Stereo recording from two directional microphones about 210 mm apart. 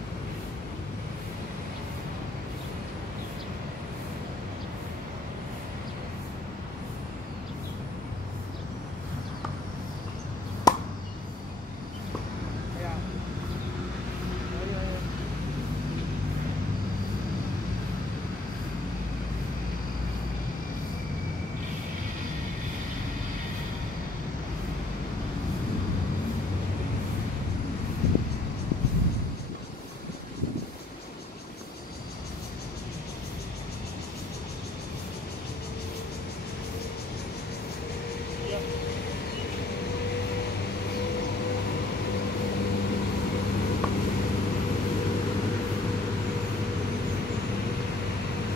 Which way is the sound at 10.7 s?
20° left (ahead or behind).